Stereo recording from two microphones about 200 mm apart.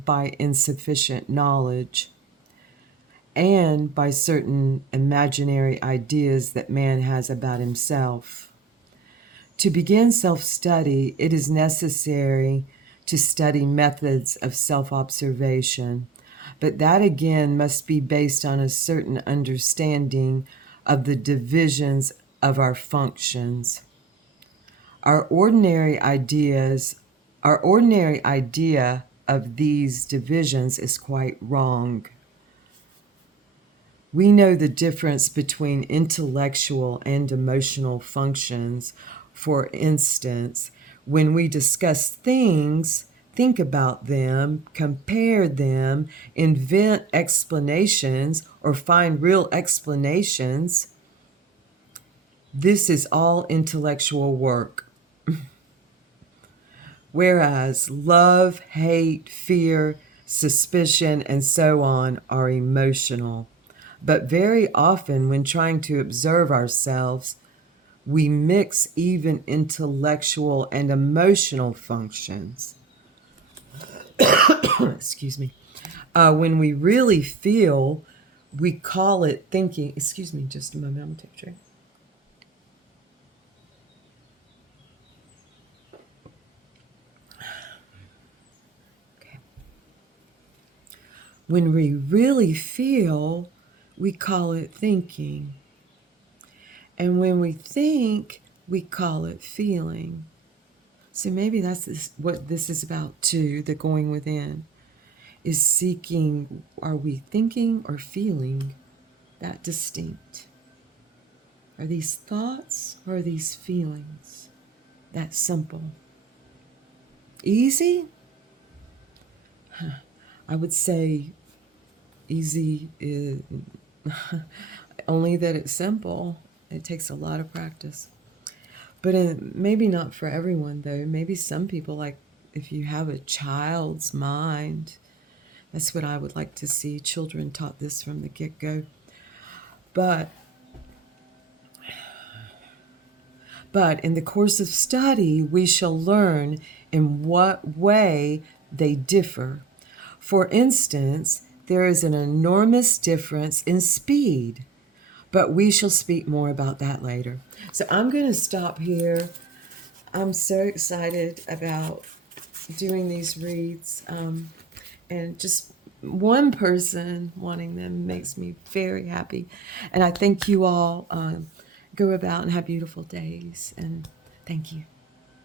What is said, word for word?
by insufficient knowledge and by certain imaginary ideas that man has about himself. To begin self-study, it is necessary to study methods of self-observation, but that again must be based on a certain understanding of the divisions of our functions. Our ordinary ideas, our ordinary idea of these divisions is quite wrong. We know the difference between intellectual and emotional functions. For instance, when we discuss things, think about them, compare them, invent explanations, or find real explanations, this is all intellectual work. Whereas love, hate, fear, suspicion, and so on are emotional. But very often when trying to observe ourselves, we mix even intellectual and emotional functions. Excuse me. Uh, when we really feel, we call it thinking. Excuse me, just a moment. I'm going to take a drink. Okay. When we really feel, we call it thinking. And when we think, we call it feeling. So maybe that's this, what this is about too, the going within, is seeking, are we thinking or feeling that distinct? Are these thoughts or are these feelings? That simple. Easy? Huh. I would say easy is only that it's simple. It takes a lot of practice. But in, maybe not for everyone, though. Maybe some people, like if you have a child's mind, that's what I would like to see. Children taught this from the get-go. But, but in the course of study, we shall learn in what way they differ. For instance, there is an enormous difference in speed. But we shall speak more about that later. So I'm going to stop here. I'm so excited about doing these reads. Um, and just one person wanting them makes me very happy. And I thank you all. Um, go about and have beautiful days. And thank you.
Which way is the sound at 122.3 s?
45° right (ahead or behind).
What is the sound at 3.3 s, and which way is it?
Speech, 50° right (ahead or behind).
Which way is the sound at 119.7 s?
45° right (ahead or behind).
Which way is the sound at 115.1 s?
45° right (ahead or behind).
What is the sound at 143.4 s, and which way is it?
Speech, 45° right (ahead or behind).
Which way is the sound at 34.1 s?
45° right (ahead or behind).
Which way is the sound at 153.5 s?
45° right (ahead or behind).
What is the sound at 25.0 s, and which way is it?
Speech, 45° right (ahead or behind).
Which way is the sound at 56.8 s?
45° right (ahead or behind).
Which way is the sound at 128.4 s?
45° right (ahead or behind).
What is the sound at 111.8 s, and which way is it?
Speech, 45° right (ahead or behind).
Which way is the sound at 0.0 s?
50° right (ahead or behind).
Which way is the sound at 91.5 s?
45° right (ahead or behind).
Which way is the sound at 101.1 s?
45° right (ahead or behind).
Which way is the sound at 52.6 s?
45° right (ahead or behind).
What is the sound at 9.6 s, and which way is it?
Speech, 50° right (ahead or behind).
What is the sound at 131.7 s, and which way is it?
Speech, 45° right (ahead or behind).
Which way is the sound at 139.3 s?
45° right (ahead or behind).